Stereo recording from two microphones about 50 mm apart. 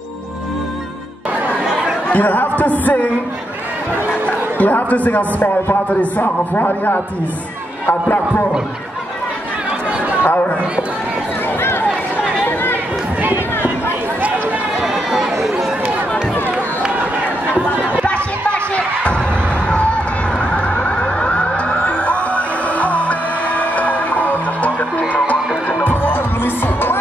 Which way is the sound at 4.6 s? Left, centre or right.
Left.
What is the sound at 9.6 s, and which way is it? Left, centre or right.
Chatter, right.